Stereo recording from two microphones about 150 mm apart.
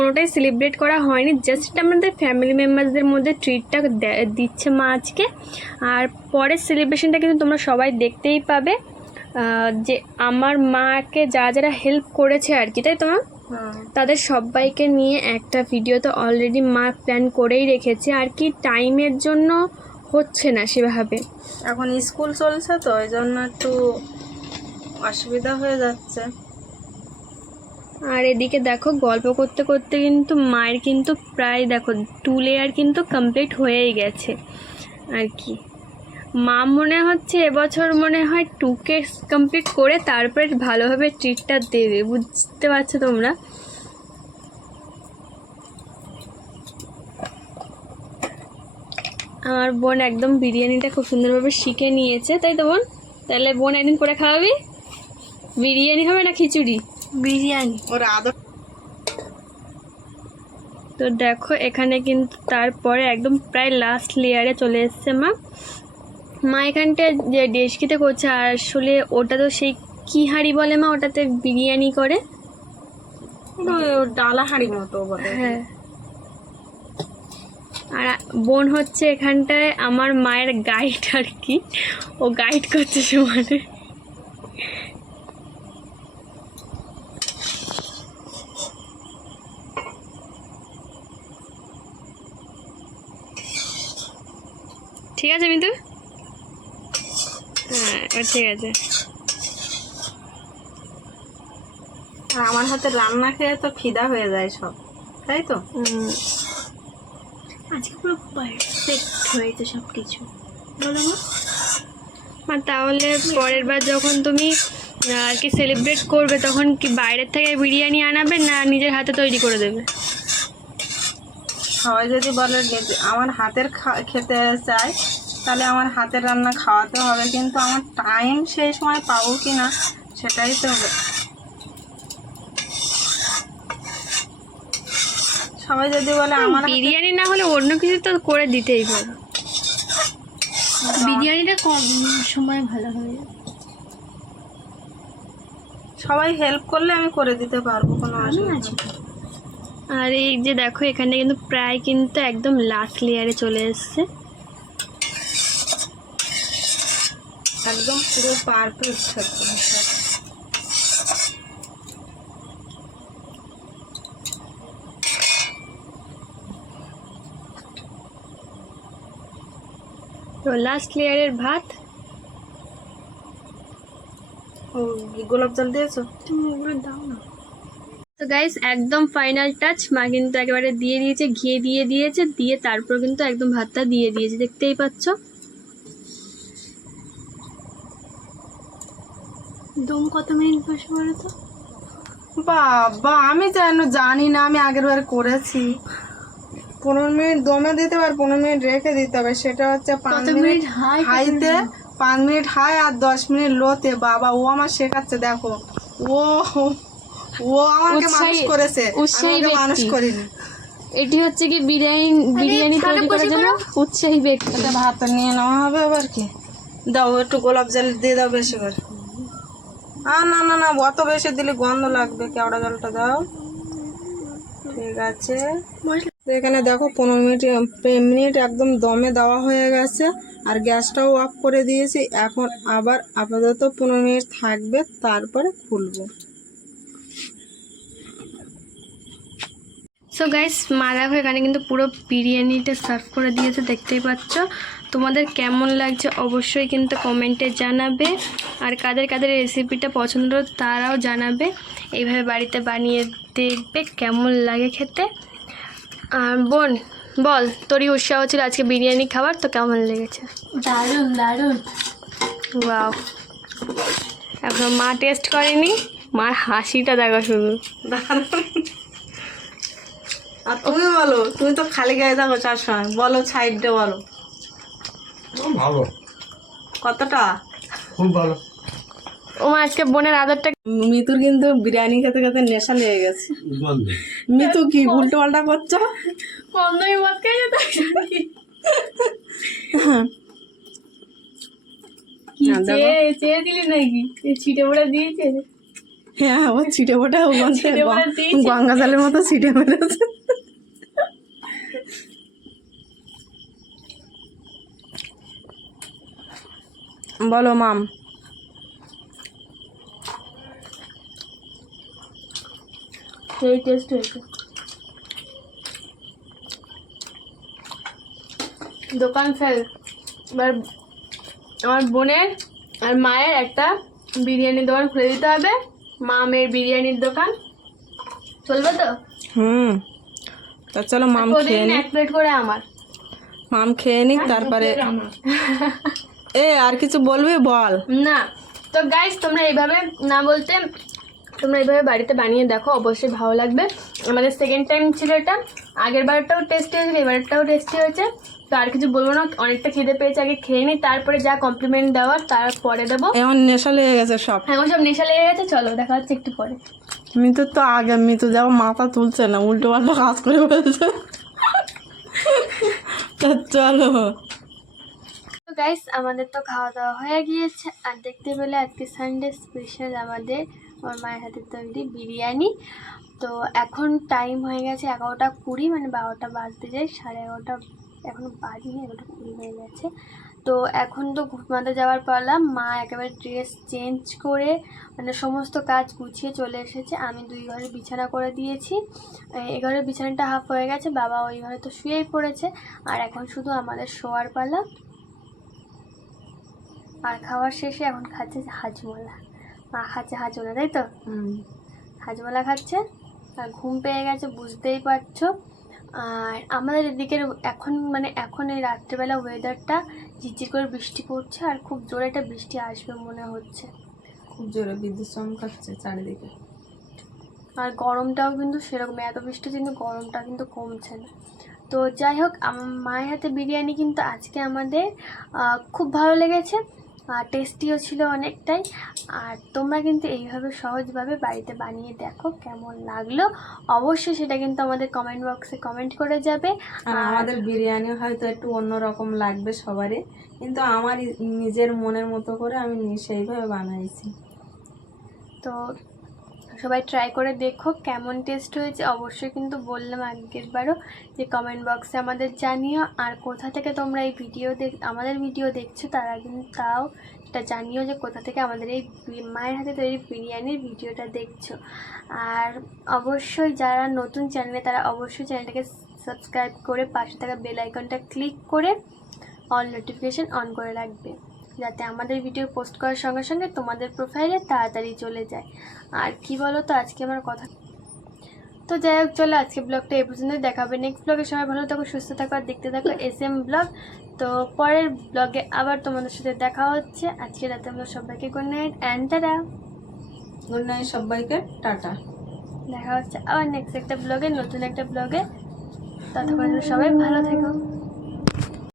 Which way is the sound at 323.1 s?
30° left (ahead or behind).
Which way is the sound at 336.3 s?
40° right (ahead or behind).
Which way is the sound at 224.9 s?
5° left (ahead or behind).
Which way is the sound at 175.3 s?
20° left (ahead or behind).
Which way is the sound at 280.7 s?
35° right (ahead or behind).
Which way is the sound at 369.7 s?
5° left (ahead or behind).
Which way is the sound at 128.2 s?
15° left (ahead or behind).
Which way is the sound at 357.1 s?
10° right (ahead or behind).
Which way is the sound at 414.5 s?
25° left (ahead or behind).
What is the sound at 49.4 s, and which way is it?
Speech, 5° left (ahead or behind).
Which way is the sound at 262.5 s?
10° right (ahead or behind).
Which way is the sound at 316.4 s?
40° right (ahead or behind).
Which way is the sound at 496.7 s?
Centre (ahead or behind).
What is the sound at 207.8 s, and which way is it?
A woman's voice, 15° right (ahead or behind).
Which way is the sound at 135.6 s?
15° left (ahead or behind).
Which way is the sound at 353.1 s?
40° right (ahead or behind).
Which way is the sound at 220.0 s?
20° right (ahead or behind).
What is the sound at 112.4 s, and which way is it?
Speech, centre (ahead or behind).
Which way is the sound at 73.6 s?
10° left (ahead or behind).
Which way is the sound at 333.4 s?
40° right (ahead or behind).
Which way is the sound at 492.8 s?
5° left (ahead or behind).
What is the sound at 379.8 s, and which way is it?
A woman's voice, 15° left (ahead or behind).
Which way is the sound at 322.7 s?
50° left (ahead or behind).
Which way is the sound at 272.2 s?
Centre (ahead or behind).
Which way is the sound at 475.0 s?
5° left (ahead or behind).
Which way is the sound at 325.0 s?
20° left (ahead or behind).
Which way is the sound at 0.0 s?
5° left (ahead or behind).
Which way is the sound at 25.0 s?
5° right (ahead or behind).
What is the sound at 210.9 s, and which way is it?
A woman's voice, 25° left (ahead or behind).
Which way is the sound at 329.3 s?
45° right (ahead or behind).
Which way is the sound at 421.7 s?
15° left (ahead or behind).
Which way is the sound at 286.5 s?
90° left.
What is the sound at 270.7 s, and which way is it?
Speech, 10° right (ahead or behind).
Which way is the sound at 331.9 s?
15° left (ahead or behind).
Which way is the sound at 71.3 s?
5° left (ahead or behind).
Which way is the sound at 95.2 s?
40° left (ahead or behind).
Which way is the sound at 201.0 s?
20° left (ahead or behind).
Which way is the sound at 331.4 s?
45° right (ahead or behind).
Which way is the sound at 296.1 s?
35° right (ahead or behind).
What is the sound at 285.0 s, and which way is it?
Speech, 40° right (ahead or behind).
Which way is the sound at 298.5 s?
15° right (ahead or behind).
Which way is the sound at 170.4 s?
5° right (ahead or behind).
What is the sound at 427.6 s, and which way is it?
A woman's voice, 10° left (ahead or behind).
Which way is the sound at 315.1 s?
35° right (ahead or behind).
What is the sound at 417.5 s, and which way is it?
Speech, 10° left (ahead or behind).